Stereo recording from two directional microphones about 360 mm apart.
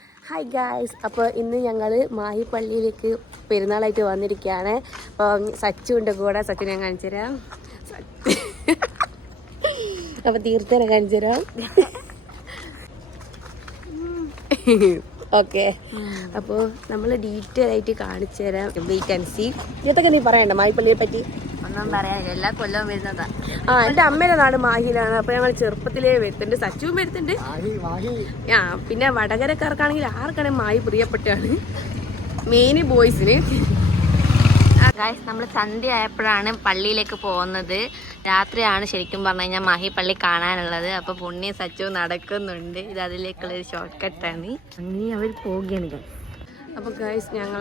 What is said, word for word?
Hi guys, അപ്പോൾ ഇന്ന് ഞങ്ങൾ മാഹിപ്പള്ളിയിലേക്ക് പെരുന്നാളായിട്ട് വന്നിരിക്കുകയാണ്. അപ്പം സച്ചുവിൻ്റെ കൂടെ, സച്ചു ഞാൻ കാണിച്ചു തരാം. അപ്പോൾ തീർത്ഥനെ കാണിച്ചു തരാം. ഓക്കെ, അപ്പോൾ നമ്മൾ ഡീറ്റെയിൽ ആയിട്ട് കാണിച്ചു തരാം. Wait and see. ഇതൊക്കെ നീ പറയണ്ട മാഹിപ്പള്ളിയെ പറ്റി? ഒന്നും പറയാനില്ല, എല്ലാ കൊല്ലവും വരുന്നതാ. ആ, എൻ്റെ അമ്മയുടെ നാട് മാഹിയിലാണ്. അപ്പോൾ ഞങ്ങൾ ചെറുപ്പത്തിലേ വരുത്തുണ്ട്, സച്ചുവും വരുത്തുണ്ട്. ആ, പിന്നെ വടകരക്കാർക്കാണെങ്കിൽ ആർക്കാണെങ്കിൽ മായി പ്രിയപ്പെട്ടാണ്, മെയിന് ബോയ്സിന്. ഗായ്സ്, നമ്മൾ സന്ധ്യ ആയപ്പോഴാണ് പള്ളിയിലേക്ക് പോകുന്നത്. രാത്രിയാണ് ശരിക്കും പറഞ്ഞു കഴിഞ്ഞാൽ മാഹി പള്ളി കാണാനുള്ളത്. അപ്പോൾ പുണ്യ സച്ചു നടക്കുന്നുണ്ട്. ഇത് അതിലേക്കുള്ളൊരു ഷോർട്ട് കട്ടാണ്. അങ്ങനെ അവർ പോവുകയാണ്. അപ്പോൾ ഗായ്സ്, ഞങ്ങൾ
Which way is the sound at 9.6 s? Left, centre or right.
Right.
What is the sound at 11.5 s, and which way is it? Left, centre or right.
Speech, centre.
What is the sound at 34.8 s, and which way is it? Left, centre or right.
Speech, centre.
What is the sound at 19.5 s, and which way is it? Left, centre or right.
Speech, centre.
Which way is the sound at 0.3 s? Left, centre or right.
Centre.